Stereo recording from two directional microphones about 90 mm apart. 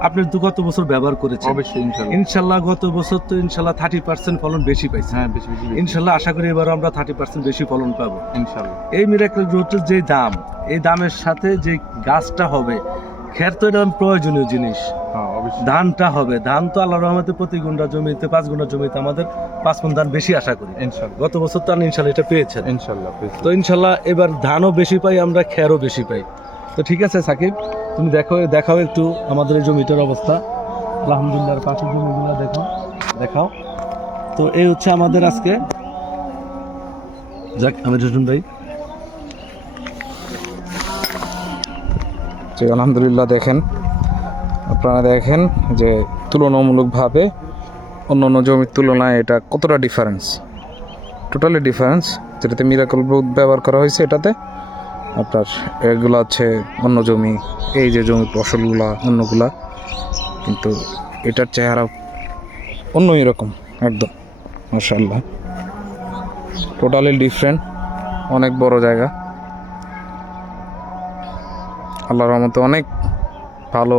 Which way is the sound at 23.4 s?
80° right.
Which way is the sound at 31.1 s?
90° right.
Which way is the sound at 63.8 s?
65° right (ahead or behind).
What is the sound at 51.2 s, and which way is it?
Speech, 40° right (ahead or behind).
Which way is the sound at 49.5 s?
50° right (ahead or behind).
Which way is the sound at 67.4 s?
90° right.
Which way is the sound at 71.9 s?
35° right (ahead or behind).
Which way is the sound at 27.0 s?
60° right (ahead or behind).